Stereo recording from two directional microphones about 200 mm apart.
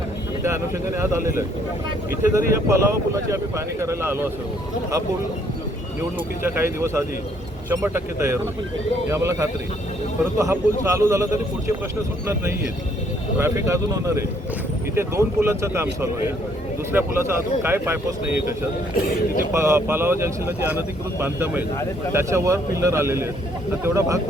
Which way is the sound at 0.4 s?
15° right (ahead or behind).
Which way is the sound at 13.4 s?
15° right (ahead or behind).